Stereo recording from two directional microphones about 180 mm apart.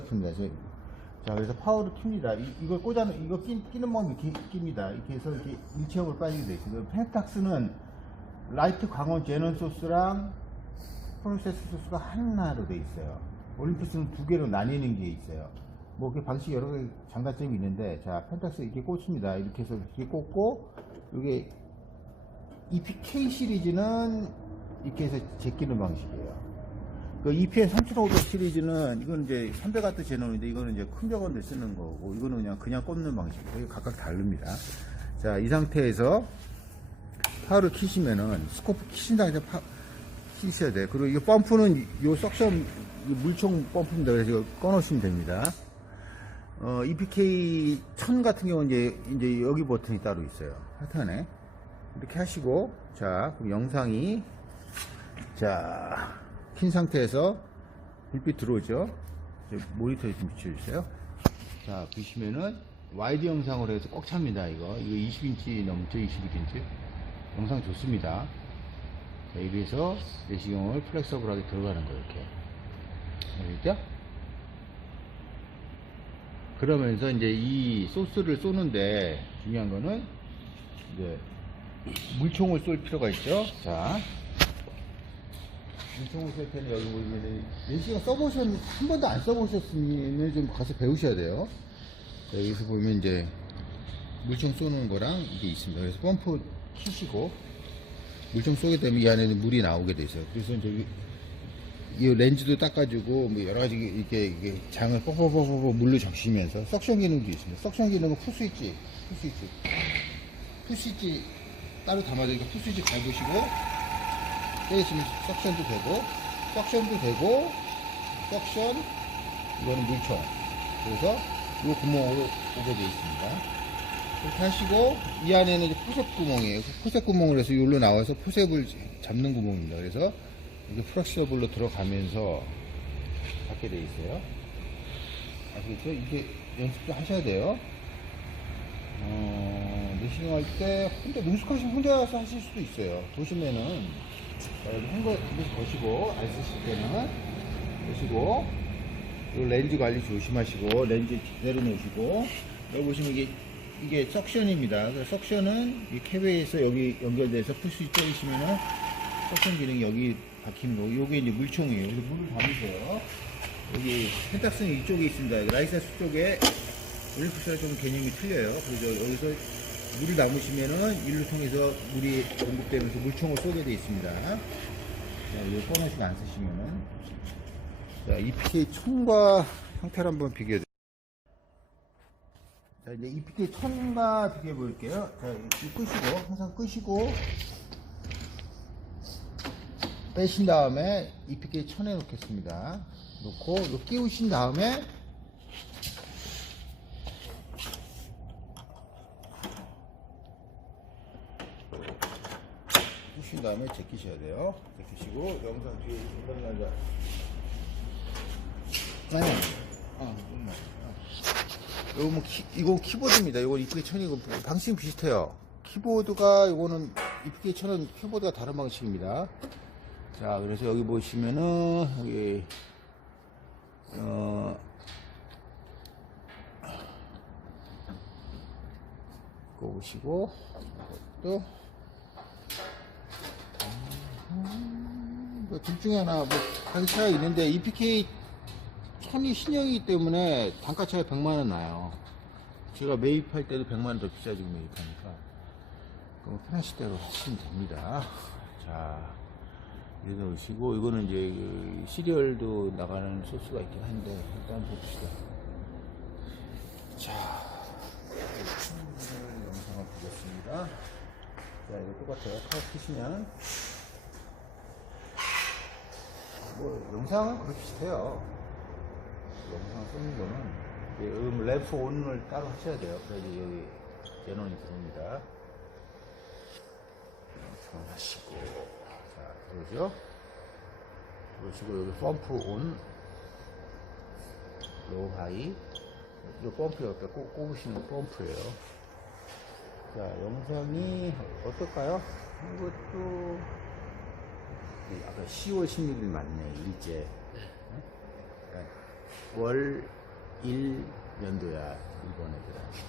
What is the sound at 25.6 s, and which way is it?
Speech, 15° left (ahead or behind).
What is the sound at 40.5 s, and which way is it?
Speech, 10° left (ahead or behind).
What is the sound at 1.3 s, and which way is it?
Speech, 20° right (ahead or behind).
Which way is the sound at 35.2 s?
Centre (ahead or behind).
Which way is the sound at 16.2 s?
10° left (ahead or behind).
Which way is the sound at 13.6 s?
15° left (ahead or behind).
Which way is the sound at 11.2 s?
5° left (ahead or behind).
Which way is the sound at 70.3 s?
15° right (ahead or behind).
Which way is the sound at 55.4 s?
15° left (ahead or behind).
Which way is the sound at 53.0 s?
Centre (ahead or behind).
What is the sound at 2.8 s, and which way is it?
A man's voice, centre (ahead or behind).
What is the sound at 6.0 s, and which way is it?
A man's voice, centre (ahead or behind).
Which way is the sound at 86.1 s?
40° left (ahead or behind).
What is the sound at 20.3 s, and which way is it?
Speech, 25° left (ahead or behind).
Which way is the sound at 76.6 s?
20° right (ahead or behind).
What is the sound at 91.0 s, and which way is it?
Speech, 30° left (ahead or behind).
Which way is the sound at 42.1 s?
30° left (ahead or behind).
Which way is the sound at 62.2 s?
15° right (ahead or behind).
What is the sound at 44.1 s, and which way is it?
Speech, 15° left (ahead or behind).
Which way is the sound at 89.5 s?
35° left (ahead or behind).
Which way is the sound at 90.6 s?
20° left (ahead or behind).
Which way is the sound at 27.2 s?
15° left (ahead or behind).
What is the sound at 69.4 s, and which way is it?
Speech, 20° right (ahead or behind).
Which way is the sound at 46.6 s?
10° left (ahead or behind).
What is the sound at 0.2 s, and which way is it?
Speech, 25° left (ahead or behind).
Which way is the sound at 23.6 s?
20° left (ahead or behind).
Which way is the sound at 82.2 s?
Centre (ahead or behind).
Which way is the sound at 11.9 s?
15° left (ahead or behind).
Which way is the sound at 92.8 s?
70° left (ahead or behind).